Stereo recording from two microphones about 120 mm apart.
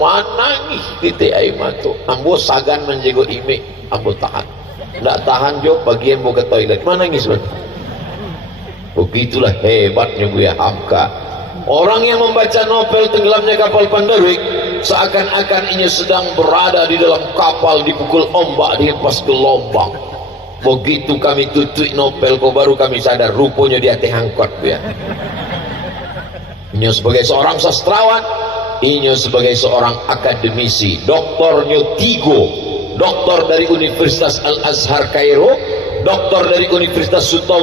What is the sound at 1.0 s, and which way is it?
A man's voice, 40° right (ahead or behind).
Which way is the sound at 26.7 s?
35° right (ahead or behind).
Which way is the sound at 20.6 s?
35° right (ahead or behind).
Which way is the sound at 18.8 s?
40° right (ahead or behind).